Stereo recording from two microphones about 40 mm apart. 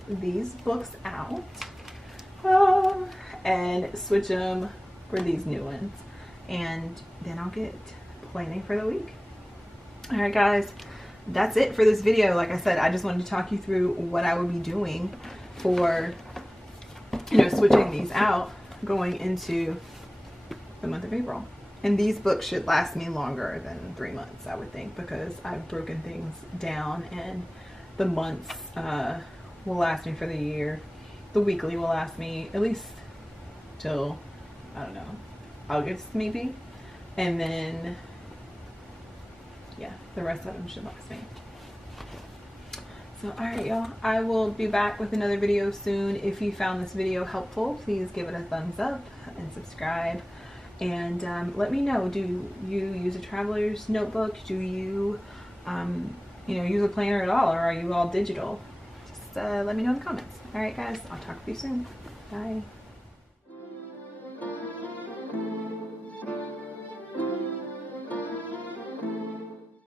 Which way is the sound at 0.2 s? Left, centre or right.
Centre.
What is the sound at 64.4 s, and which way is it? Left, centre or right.
Music, left.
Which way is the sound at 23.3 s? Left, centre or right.
Centre.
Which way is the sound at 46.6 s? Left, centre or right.
Centre.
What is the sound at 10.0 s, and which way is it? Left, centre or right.
A woman's voice, centre.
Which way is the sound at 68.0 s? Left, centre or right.
Left.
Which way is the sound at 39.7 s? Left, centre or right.
Centre.